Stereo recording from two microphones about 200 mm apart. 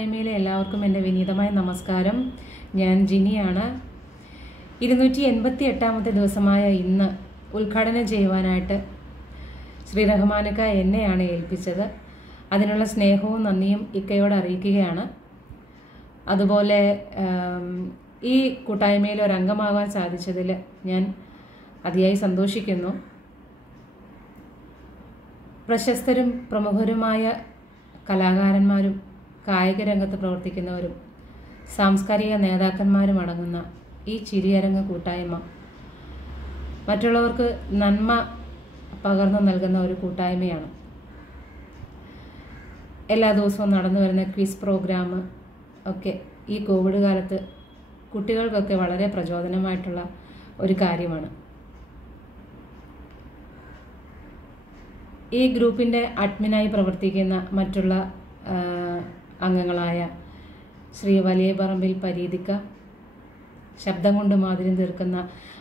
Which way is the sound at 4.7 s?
30° left (ahead or behind).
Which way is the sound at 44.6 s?
35° left (ahead or behind).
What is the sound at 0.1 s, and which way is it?
A woman's voice, 35° left (ahead or behind).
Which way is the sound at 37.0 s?
35° left (ahead or behind).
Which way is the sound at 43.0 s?
35° left (ahead or behind).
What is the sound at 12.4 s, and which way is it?
A woman's voice, 30° left (ahead or behind).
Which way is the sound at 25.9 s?
30° left (ahead or behind).